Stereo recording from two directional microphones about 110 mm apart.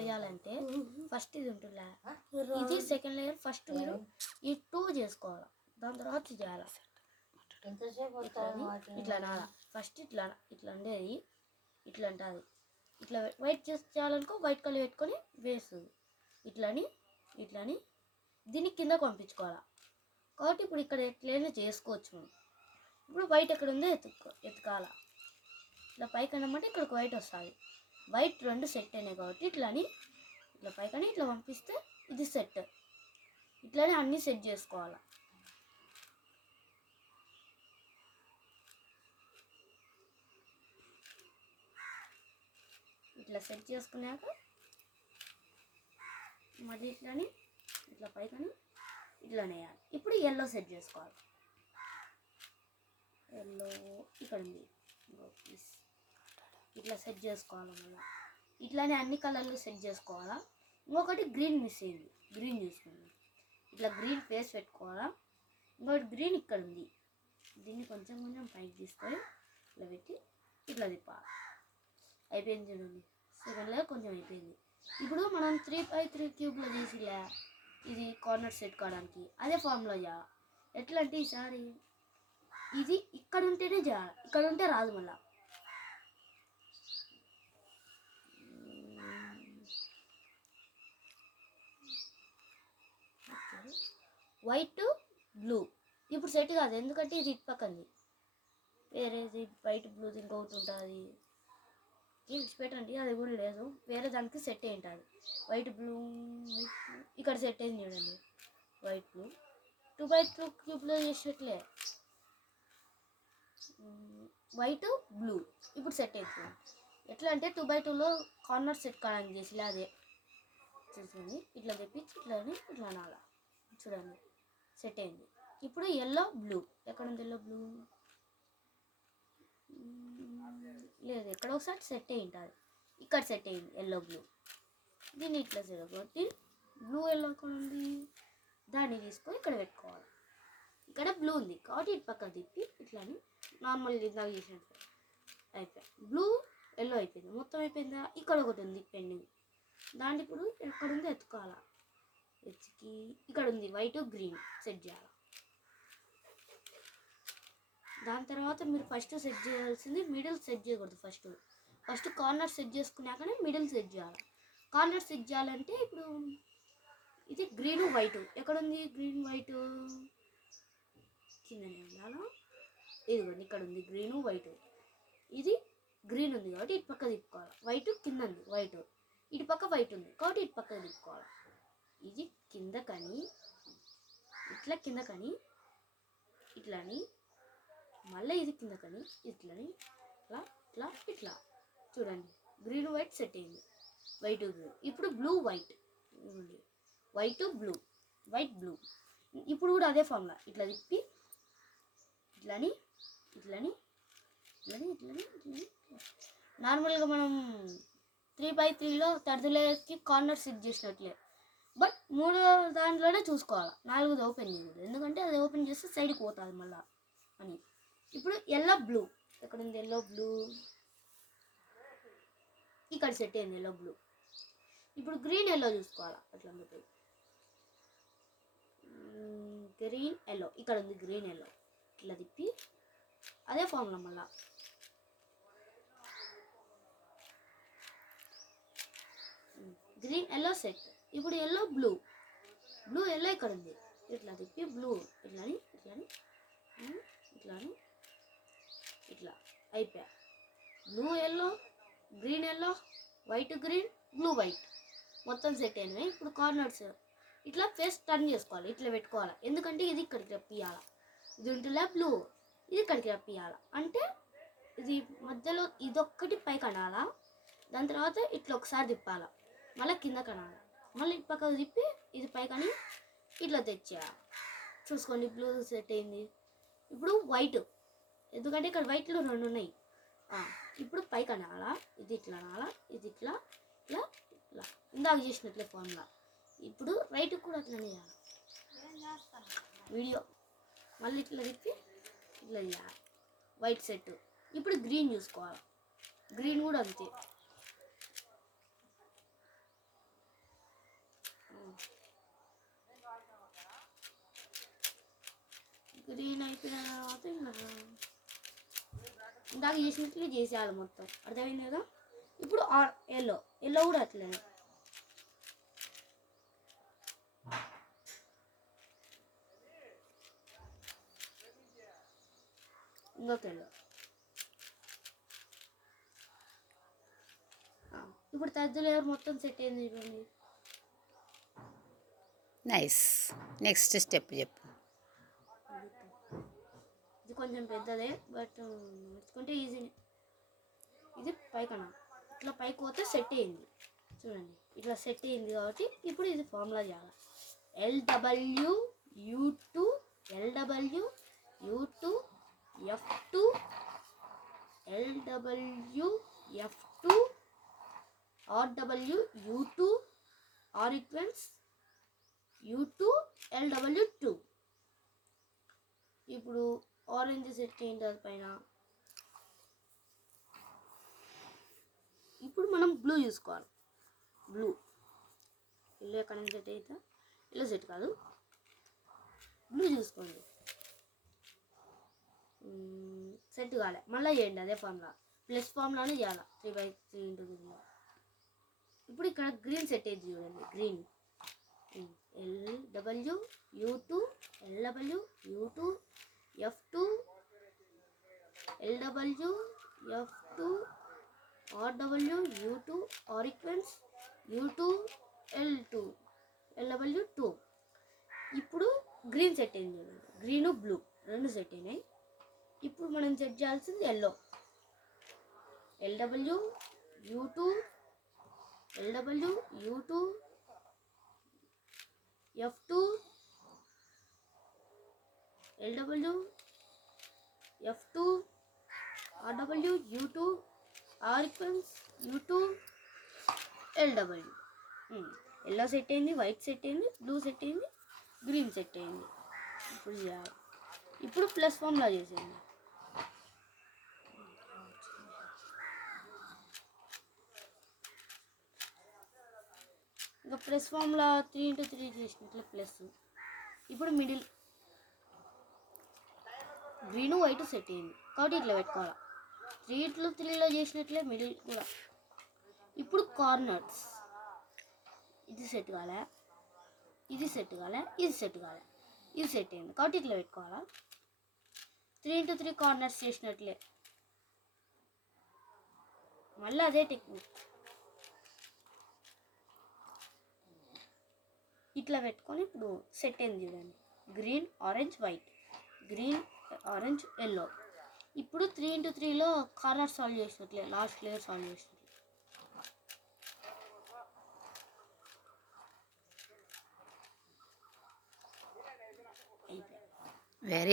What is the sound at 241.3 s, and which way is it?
Speech, 40° left (ahead or behind).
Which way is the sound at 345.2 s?
40° left (ahead or behind).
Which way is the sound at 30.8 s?
40° left (ahead or behind).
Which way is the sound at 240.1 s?
40° left (ahead or behind).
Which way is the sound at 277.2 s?
45° left (ahead or behind).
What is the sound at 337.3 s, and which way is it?
A woman's voice, 30° left (ahead or behind).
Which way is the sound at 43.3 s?
30° left (ahead or behind).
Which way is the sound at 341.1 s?
40° left (ahead or behind).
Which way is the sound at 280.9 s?
40° left (ahead or behind).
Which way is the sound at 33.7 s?
40° left (ahead or behind).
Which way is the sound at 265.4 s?
45° left (ahead or behind).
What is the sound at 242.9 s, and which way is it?
Speech, 35° left (ahead or behind).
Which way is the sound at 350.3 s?
45° left (ahead or behind).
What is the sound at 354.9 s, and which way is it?
Speech, 45° left (ahead or behind).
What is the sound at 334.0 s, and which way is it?
A woman's voice, 35° left (ahead or behind).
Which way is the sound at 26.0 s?
40° left (ahead or behind).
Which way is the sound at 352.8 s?
45° left (ahead or behind).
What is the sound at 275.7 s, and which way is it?
A woman's voice, 50° left (ahead or behind).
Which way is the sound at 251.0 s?
35° left (ahead or behind).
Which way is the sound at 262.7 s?
40° left (ahead or behind).